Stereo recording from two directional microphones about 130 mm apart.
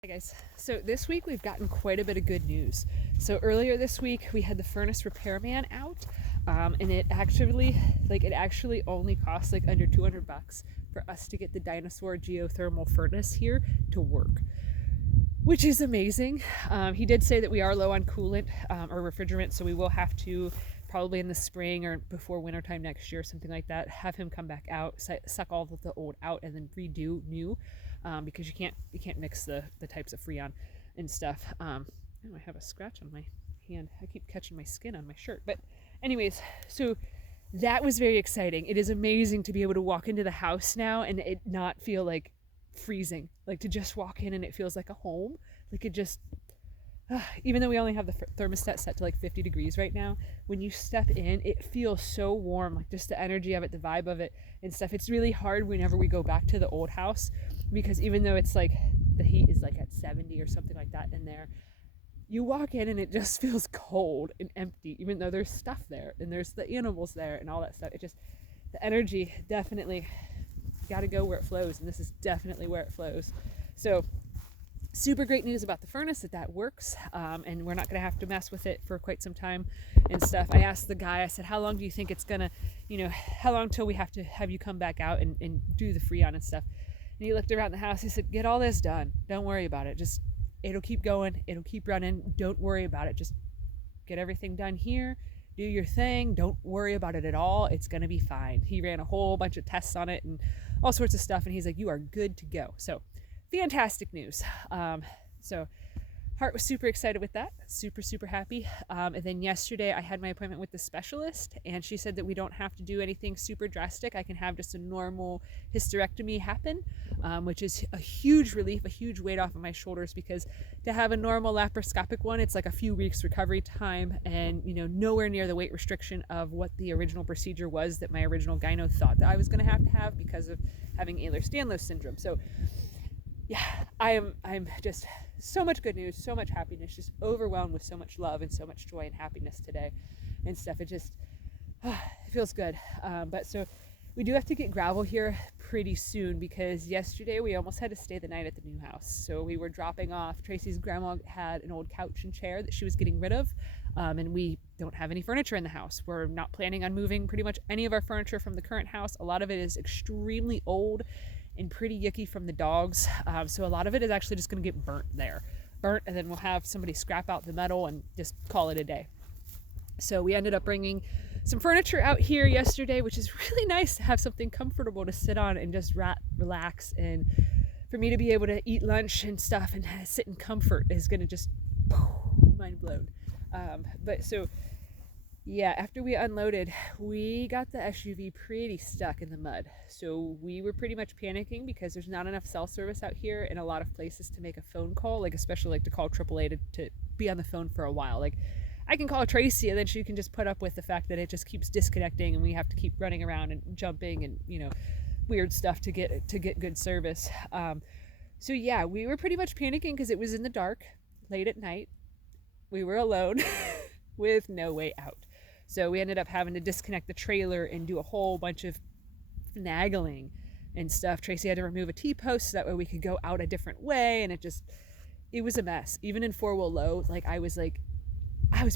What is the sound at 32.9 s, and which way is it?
Speech, 20° right (ahead or behind).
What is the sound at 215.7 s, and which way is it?
Speech, 5° right (ahead or behind).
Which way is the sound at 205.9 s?
20° right (ahead or behind).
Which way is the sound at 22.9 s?
10° right (ahead or behind).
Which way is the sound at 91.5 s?
10° right (ahead or behind).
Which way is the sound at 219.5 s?
15° right (ahead or behind).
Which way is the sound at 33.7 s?
10° right (ahead or behind).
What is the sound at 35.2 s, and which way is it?
Speech, 5° right (ahead or behind).